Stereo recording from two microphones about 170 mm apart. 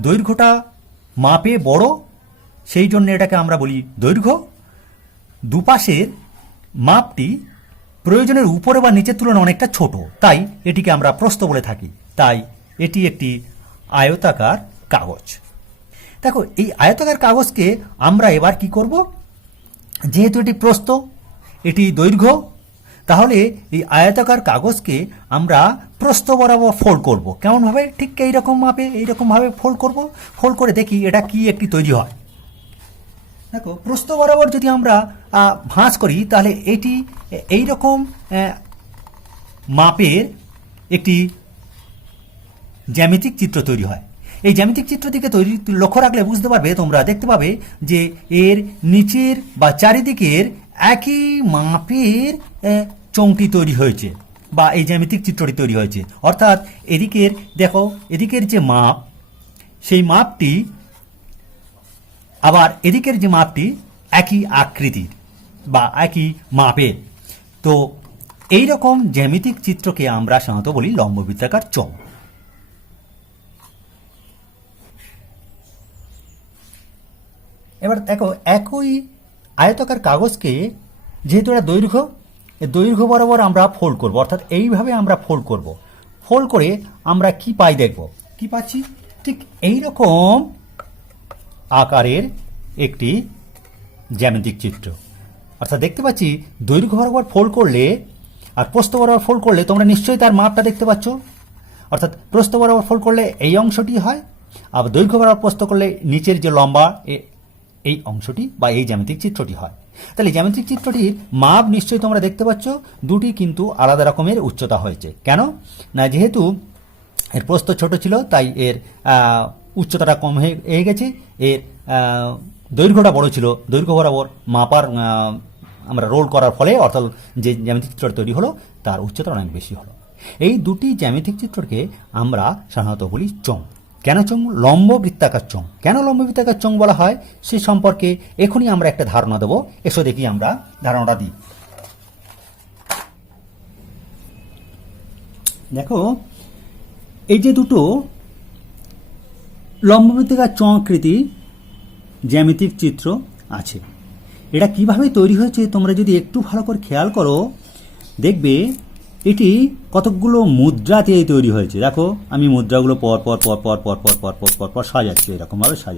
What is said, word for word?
দৈর্ঘ্যটা মাপে বড়, সেই জন্য এটাকে আমরা বলি দৈর্ঘ্য। দুপাশের মাপটি প্রয়োজনের উপরে বা নিচের তুলনায় অনেকটা ছোট, তাই এটিকে আমরা প্রস্থ বলে থাকি। তাই এটি একটি আয়তাকার কাগজ। দেখো, এই আয়তাকার কাগজকে আমরা এবার কি করব, যেহেতু এটি প্রস্থ, এটি দৈর্ঘ্য, তাহলে এই আয়তাকার কাগজকে আমরা প্রস্থ বরাবর ফোল্ড করব। কেমনভাবে? ঠিক এইরকম মাপে এইরকমভাবে ফোল্ড করব। ফোল্ড করে দেখি এটা কি একটি তৈরি হয়। দেখো, প্রস্থ বরাবর যদি আমরা ভাঁজ করি তাহলে এটি এইরকম মাপের একটি জ্যামিতিক চিত্র তৈরি হয়। এই জ্যামিতিক চিত্রটিকে তৈরি লক্ষ্য রাখলে বুঝতে পারবে, তোমরা দেখতে পাবে যে এর নিচের বা চারিদিকের একই মাপের চোঙটি তৈরি হয়েছে বা এই জ্যামিতিক চিত্রটি তৈরি হয়েছে। অর্থাৎ এদিকের দেখো, এদিকের যে মাপ, সেই মাপটি আবার এদিকের যে মাপটি একই আকৃতির বা একই মাপের। তো এই রকম জ্যামিতিক চিত্রকে আমরা সাধারণত বলি লম্ববৃত্তাকার চোঙ। এবার দেখো, একই আয়তাকার কাগজকে যেহেতু এটা দৈর্ঘ্য, দৈর্ঘ্য বরাবর আমরা ফোল্ড করব, অর্থাৎ এইভাবে আমরা ফোল্ড করব। ফোল্ড করে আমরা কি পাই দেখব, কি পাচ্ছি, ঠিক এই রকম আকারের একটি জ্যামিতিক চিত্র। অর্থাৎ দেখতে পাচ্ছি দৈর্ঘ্য বরাবর ফোল্ড করলে আর প্রস্থ বরাবর ফোল্ড করলে তোমরা নিশ্চয়ই তার মাপটা দেখতে পাচ্ছ। অর্থাৎ প্রস্থ বরাবর ফোল্ড করলে এই অংশটি হয়, আর দৈর্ঘ্য বরাবর প্রস্থ করলে নিচের যে লম্বা এই অংশটি বা এই জ্যামিতিক চিত্রটি হয়। তাহলে জ্যামিতিক চিত্রটির মাপ নিশ্চয়ই তোমরা দেখতে পাচ্ছ, দুটি কিন্তু আলাদা রকমের উচ্চতা হয়েছে। কেন না, যেহেতু এর প্রস্থ ছোট ছিল তাই এর উচ্চতাটা কম হয়ে গেছে, এর দৈর্ঘ্যটা বড় ছিল, দৈর্ঘ্য বরাবর মাপার আমরা রোল করার ফলে অর্থাৎ যে জ্যামিতিক চিত্রটা তৈরি হলো তার উচ্চতা অনেক বেশি হলো। এই দুটি জ্যামিতিক চিত্রকে আমরা সাধারণত বলি চোঙ। কেন চোঙ? লম্ব বৃত্তাকার চোঙ। কেন লম্ব বৃত্তাকার চোঙ বলা হয় সে সম্পর্কে এখনই আমরা একটা ধারণা দেব। এসো দেখি আমরা ধারণাটা দিই। দেখো, এই যে দুটো লম্ব বৃত্তাকার চোঙাকৃতি জ্যামিতিক চিত্র আছে, এটা কিভাবে তৈরি হয়েছে তোমরা যদি একটু ভালো করে খেয়াল করো দেখবে এটি কতকগুলো মুদ্রা দিয়ে তৈরি হয়েছে। দেখো, আমি মুদ্রাগুলো পর পর পর পর পর পর পর পর পর পর সাজাচ্ছি, এরকমভাবে সাজাচ্ছি।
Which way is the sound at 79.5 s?
60° right (ahead or behind).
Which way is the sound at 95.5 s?
50° right (ahead or behind).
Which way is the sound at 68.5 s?
60° right (ahead or behind).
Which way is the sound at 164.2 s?
20° left (ahead or behind).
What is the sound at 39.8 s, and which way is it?
Speech, 55° right (ahead or behind).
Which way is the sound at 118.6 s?
55° right (ahead or behind).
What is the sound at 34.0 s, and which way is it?
Speech, 55° right (ahead or behind).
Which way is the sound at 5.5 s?
65° right (ahead or behind).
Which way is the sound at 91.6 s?
55° right (ahead or behind).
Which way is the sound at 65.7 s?
60° right (ahead or behind).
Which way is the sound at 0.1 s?
65° right (ahead or behind).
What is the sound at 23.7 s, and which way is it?
Speech, 60° right (ahead or behind).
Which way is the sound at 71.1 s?
55° right (ahead or behind).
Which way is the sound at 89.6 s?
55° right (ahead or behind).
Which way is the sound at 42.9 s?
55° right (ahead or behind).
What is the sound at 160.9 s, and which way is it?
Speech, 35° left (ahead or behind).